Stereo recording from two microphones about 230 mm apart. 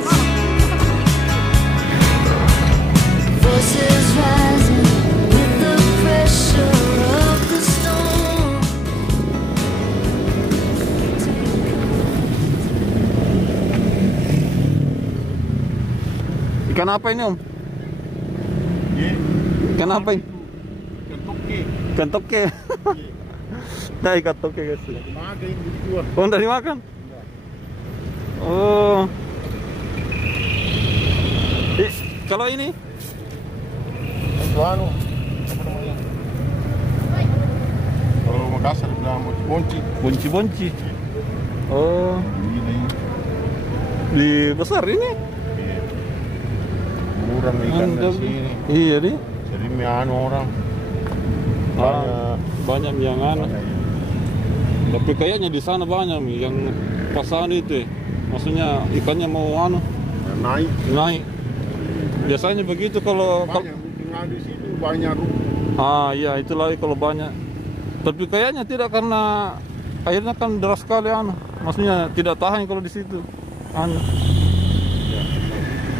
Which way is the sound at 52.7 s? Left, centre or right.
Right.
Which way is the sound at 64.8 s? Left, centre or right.
Centre.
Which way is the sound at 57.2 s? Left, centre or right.
Right.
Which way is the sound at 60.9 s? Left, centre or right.
Centre.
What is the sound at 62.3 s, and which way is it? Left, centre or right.
Speech, right.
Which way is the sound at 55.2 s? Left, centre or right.
Right.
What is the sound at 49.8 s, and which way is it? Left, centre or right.
Speech, centre.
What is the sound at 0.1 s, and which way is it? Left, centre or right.
Music, centre.